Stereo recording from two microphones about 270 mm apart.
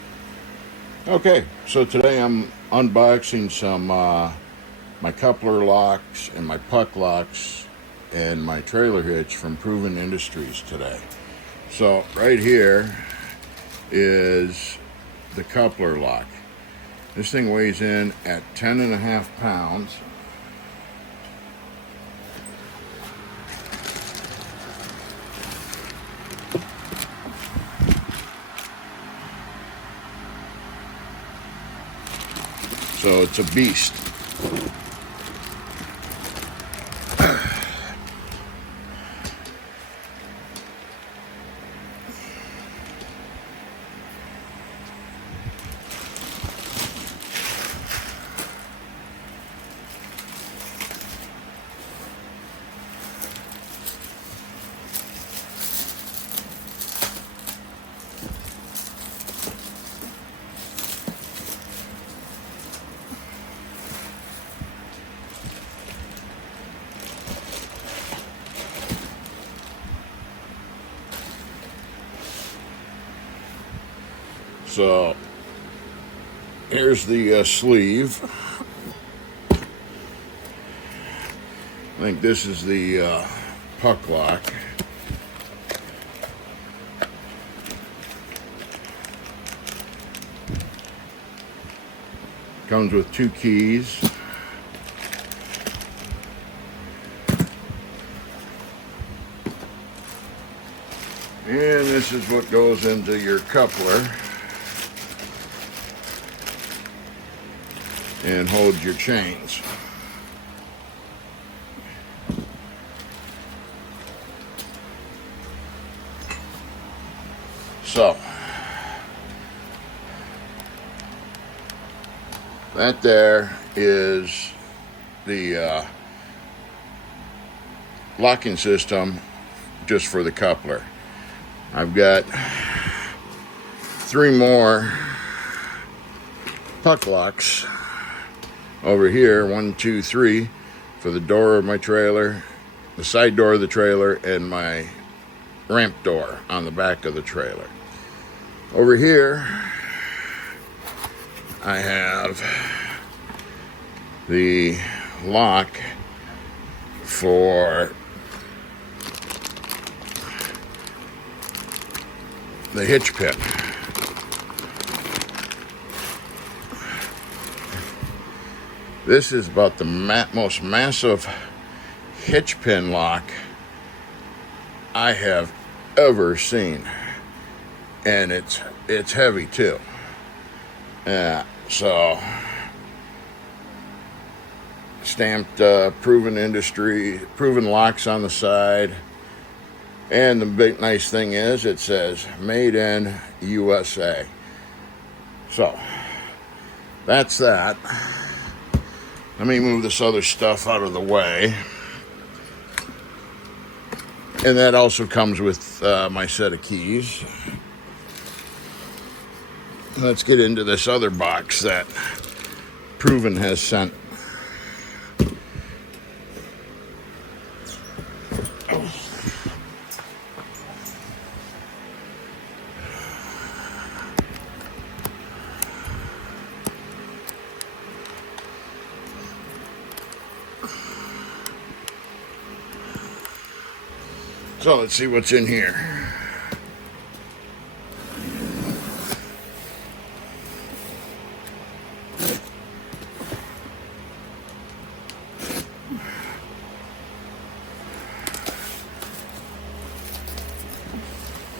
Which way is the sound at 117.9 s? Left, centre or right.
Centre.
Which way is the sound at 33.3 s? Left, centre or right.
Right.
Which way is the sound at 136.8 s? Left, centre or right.
Centre.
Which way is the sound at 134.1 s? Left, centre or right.
Centre.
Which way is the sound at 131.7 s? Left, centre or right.
Centre.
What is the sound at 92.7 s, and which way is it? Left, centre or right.
Speech, right.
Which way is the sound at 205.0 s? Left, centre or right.
Centre.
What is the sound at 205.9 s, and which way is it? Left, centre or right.
Speech, centre.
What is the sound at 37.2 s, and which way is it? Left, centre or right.
Sigh, right.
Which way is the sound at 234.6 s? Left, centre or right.
Right.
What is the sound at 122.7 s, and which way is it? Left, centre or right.
Speech, centre.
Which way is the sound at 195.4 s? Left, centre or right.
Centre.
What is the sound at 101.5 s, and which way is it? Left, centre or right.
Speech, right.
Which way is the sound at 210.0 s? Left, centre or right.
Centre.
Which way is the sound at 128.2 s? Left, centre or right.
Centre.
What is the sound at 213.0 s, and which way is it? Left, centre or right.
Speech, centre.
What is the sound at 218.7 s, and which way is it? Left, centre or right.
Dog, left.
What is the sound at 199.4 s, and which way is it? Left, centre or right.
Speech, centre.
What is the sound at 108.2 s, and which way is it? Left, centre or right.
Speech, right.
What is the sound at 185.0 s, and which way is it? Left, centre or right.
Speech, centre.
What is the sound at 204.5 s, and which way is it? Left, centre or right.
Speech, centre.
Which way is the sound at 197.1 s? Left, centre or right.
Centre.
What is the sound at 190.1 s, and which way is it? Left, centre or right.
Speech, centre.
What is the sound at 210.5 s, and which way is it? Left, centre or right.
Speech, centre.